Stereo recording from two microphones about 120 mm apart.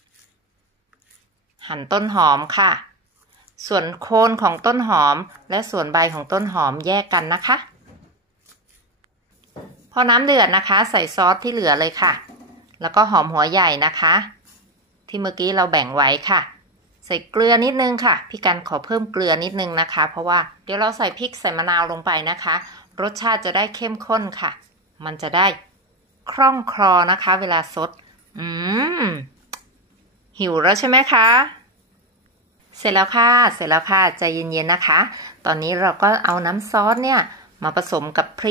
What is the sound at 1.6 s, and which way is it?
A woman's voice, 40° right (ahead or behind).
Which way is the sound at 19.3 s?
35° right (ahead or behind).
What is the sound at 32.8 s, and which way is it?
A woman's voice, 35° right (ahead or behind).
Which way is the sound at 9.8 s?
35° right (ahead or behind).